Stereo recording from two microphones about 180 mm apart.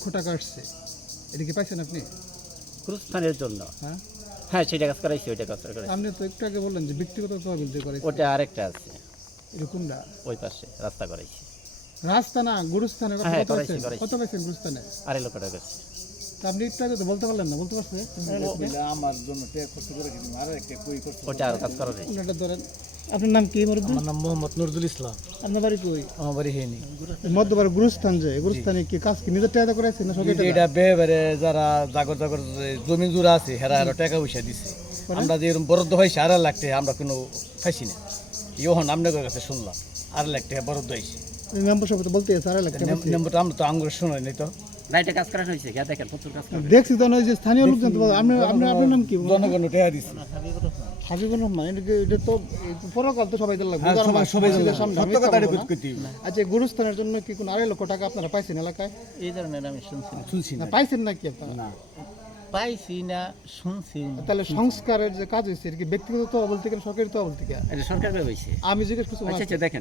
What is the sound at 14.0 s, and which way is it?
Speech, 65° left (ahead or behind).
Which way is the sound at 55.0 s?
60° left (ahead or behind).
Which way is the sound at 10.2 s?
10° right (ahead or behind).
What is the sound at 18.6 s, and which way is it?
Speech, 50° left (ahead or behind).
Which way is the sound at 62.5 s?
Centre (ahead or behind).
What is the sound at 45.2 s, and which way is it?
Speech, 60° right (ahead or behind).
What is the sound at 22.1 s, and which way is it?
Speech, 65° left (ahead or behind).